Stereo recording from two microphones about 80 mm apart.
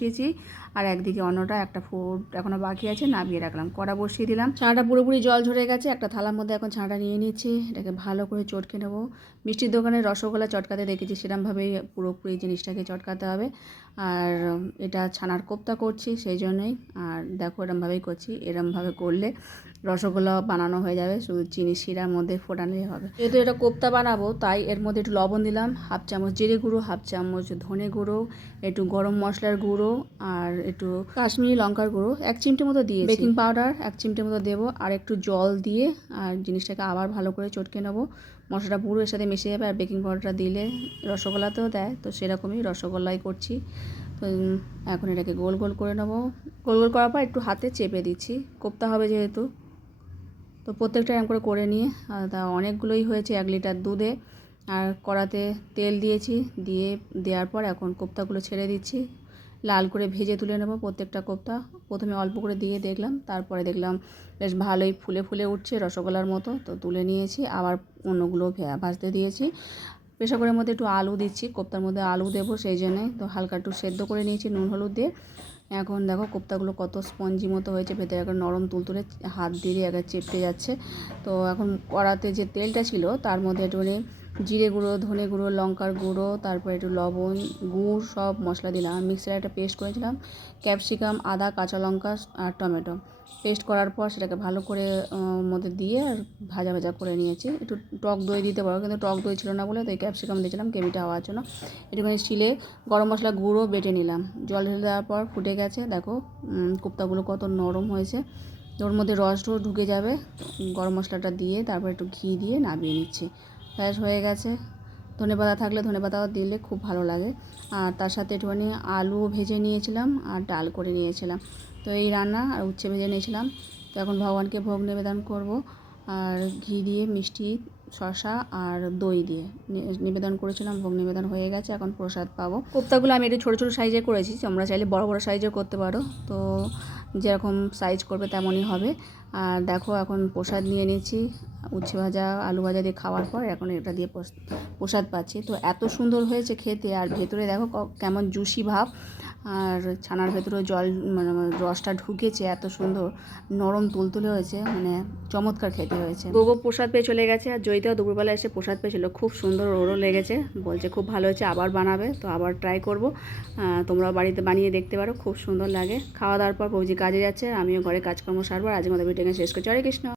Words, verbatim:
বসিয়েছি আর একদিকে অন্যটা একটা ফুট এখনও বাকি আছে, নামিয়ে রাখলাম। কড়া বসিয়ে দিলাম। ছানাটা পুরোপুরি জল ঝরে গেছে। একটা থালার মধ্যে এখন ছানাটা নিয়ে নিচ্ছি, এটাকে ভালো করে চটকে নেব। মিষ্টির দোকানে রসগোল্লা চটকাতে দেখেছি, সেরকমভাবেই পুরোপুরি জিনিসটাকে চটকাতে হবে। আর এটা ছানার কোপ্তা করছি সেই জন্যই। আর দেখো এরমভাবেই করছি, এরমভাবে করলে রসগোল্লা বানানো হয়ে যাবে, শুধু চিনি শিরার মধ্যে ফোটানোই হবে। যেহেতু এটা কোপ্তা বানাবো তাই এর মধ্যে একটু লবণ দিলাম, হাফ চামচ জিরে গুঁড়ো, হাফ চামচ ধনে গুঁড়ো, একটু গরম মশলার গুঁড়ো আর একটু কাশ্মীরি লঙ্কার গুঁড়ো এক চিমটে মতো দিয়ে, বেকিং পাউডার এক চিমটে মতো দেবো আর একটু জল দিয়ে আর জিনিসটাকে আবার ভালো করে চটকে নেবো। মশলাটা পুরো এর সাথে মিশে যাবে। আর বেকিং পাউডারটা দিলে রসগোল্লাতেও দেয়, তো সেরকমই রসগোল্লাই করছি। তো এখন এটাকে গোল গোল করে নেবো। গোল গোল করার পর একটু হাতে চেপে দিচ্ছি, কোপ্তা হবে যেহেতু। তো প্রত্যেকটা এরকম করে করে নিয়ে তা অনেকগুলোই হয়েছে এক লিটার দুধে। আর কড়াতে তেল দিয়েছি, দিয়ে দেওয়ার পর এখন কোপ্তাগুলো ছেড়ে দিচ্ছি, লাল করে ভেজে তুলে নেব প্রত্যেকটা কোপ্তা। প্রথমে অল্প করে দিয়ে দেখলাম, তারপরে দেখলাম বেশ ভালোই ফুলে ফুলে উঠছে রসগোল্লার মতো, তো তুলে নিয়েছি। আবার অন্যগুলো ভাজতে দিয়েছি। প্রেসার কুকারের মধ্যে একটু আলু দিচ্ছি, কোপ্তার মধ্যে আলু দেবো সেই জন্যে। তো হালকা একটু সেদ্ধ করে নিয়েছি নুন হলুদ দিয়ে। এখন দেখো কোপ্তাগুলো কত স্পঞ্জি মতো হয়েছে, ভেতরে এখন নরম তুলতুলে, হাত দিয়ে আগে চেপতে যাচ্ছে। তো এখন কড়াতে যে তেলটা ছিল তার মধ্যে একটুখানি জিরে গুঁড়ো, ধনে গুঁড়ো, লঙ্কার গুঁড়ো, তারপরে একটু লবণ, গুড় সব মশলা দিলাম। মিক্সারে একটা পেস্ট করেছিলাম, ক্যাপসিকাম, আদা, কাঁচা লঙ্কা আর টমেটো পেস্ট করার পর সেটাকে ভালো করে মধ্যে দিয়ে আর ভাজা ভাজা করে নিয়েছি। একটু টক দই দিতে পারো, কিন্তু টক দই ছিল না বলে তো এই ক্যাপসিকাম দিয়েছিলাম কেমিটা হওয়ার জন্য। একটুখানি শিলে গরম মশলা গুঁড়ো বেটে নিলাম। জল ঢেলে দেওয়ার পর ফুটে গেছে, দেখো কোপ্তাগুলো কত নরম হয়েছে। ওর মধ্যে রসটাও ঢুকে যাবে। গরম মশলাটা দিয়ে তারপর একটু ঘি দিয়ে নামিয়ে নিচ্ছি, ব্যাস হয়ে গেছে। ধনেপাতা থাকলে ধনেপাতাও দিলে খুব ভালো লাগে। আর তার সাথে একটুখানি আলু ভেজে নিয়েছিলাম আর ডাল করে নিয়েছিলাম। তো এই রান্না আর উচ্ছে ভেজে নিয়েছিলাম। তো এখন ভগবানকে ভোগ নিবেদন করব আর ঘি দিয়ে, মিষ্টি, শসা আর দই দিয়ে নিবেদন করেছিলাম। ভোগ নিবেদন হয়ে গেছে, এখন প্রসাদ পাবো। কোপ্তাগুলো আমি একটু ছোটো ছোটো সাইজে করেছি, তোমরা চাইলে বড় বড় সাইজে করতে পারো, তো যেরকম সাইজ করবে তেমনই হবে। আর দেখো এখন প্রসাদ নিয়ে নিয়েছি, উচ্ছে ভাজা আলু ভাজা দিয়ে খাওয়ার পর এখন এটা দিয়ে প্রসাদ পাচ্ছি। তো এত সুন্দর হয়েছে খেতে। আর ভেতরে দেখো কেমন জুসি ভাব, আর ছানার ভেতরেও জল মানে রসটা ঢুকেছে, এত সুন্দর নরম তুলতুলে হয়েছে, মানে চমৎকার খেতে হয়েছে। গোগো প্রসাদ পেয়ে চলে গেছে, আর জয়িতাও দুপুরবেলা এসে প্রসাদ পেয়েছিল, খুব সুন্দর, ওরও লেগেছে, বলছে খুব ভালো হয়েছে, আবার বানাবে। তো আবার ট্রাই করব, তোমরাও বাড়িতে বানিয়ে দেখতে পারো, খুব সুন্দর লাগে। খাওয়া দাওয়ার পর বৌজি কাজে যাচ্ছে, আমিও ঘরে কাজকর্ম সারবো। আজকের মতো ভিডিওটা শেষ করছি। হরে কৃষ্ণ।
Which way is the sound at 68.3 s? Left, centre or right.
Right.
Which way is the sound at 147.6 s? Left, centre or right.
Right.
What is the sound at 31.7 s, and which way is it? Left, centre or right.
A woman's voice, right.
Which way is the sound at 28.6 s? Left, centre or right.
Right.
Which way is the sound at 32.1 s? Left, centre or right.
Right.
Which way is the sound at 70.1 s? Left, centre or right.
Right.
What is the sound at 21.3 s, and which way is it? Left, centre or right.
A woman's voice, right.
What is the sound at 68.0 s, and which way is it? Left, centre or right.
Speech, right.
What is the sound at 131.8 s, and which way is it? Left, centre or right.
A woman's voice, right.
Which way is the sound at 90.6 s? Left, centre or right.
Right.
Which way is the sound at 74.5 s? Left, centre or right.
Right.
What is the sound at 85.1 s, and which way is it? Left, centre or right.
Speech, right.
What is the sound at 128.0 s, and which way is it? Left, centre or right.
A woman's voice, right.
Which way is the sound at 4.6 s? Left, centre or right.
Right.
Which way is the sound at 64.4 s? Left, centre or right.
Right.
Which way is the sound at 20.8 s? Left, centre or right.
Right.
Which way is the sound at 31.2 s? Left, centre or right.
Right.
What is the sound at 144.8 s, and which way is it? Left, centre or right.
A woman's voice, right.